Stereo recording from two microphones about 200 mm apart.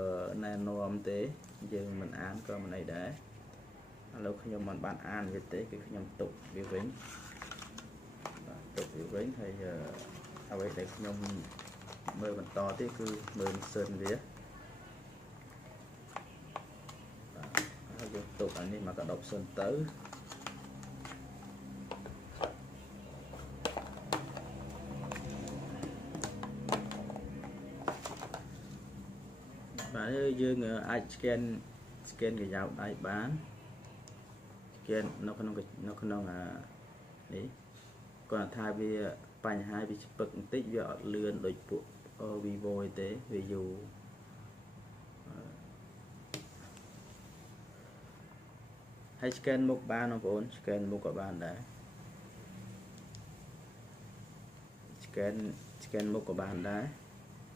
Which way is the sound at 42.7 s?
10° left (ahead or behind).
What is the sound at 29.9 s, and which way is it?
Cutlery, 5° left (ahead or behind).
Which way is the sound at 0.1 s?
5° left (ahead or behind).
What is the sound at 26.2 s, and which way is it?
Music, 20° left (ahead or behind).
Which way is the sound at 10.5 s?
10° left (ahead or behind).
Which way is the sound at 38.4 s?
10° left (ahead or behind).